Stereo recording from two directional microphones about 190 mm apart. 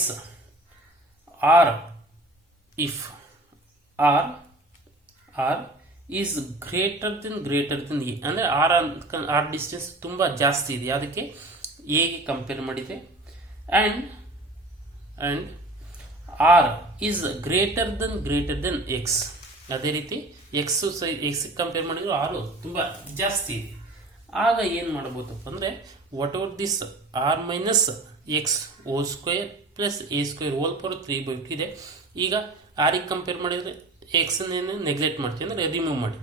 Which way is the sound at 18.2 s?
15° right (ahead or behind).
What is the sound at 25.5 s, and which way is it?
Speech, 15° right (ahead or behind).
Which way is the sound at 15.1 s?
15° right (ahead or behind).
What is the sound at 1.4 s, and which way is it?
Speech, 10° right (ahead or behind).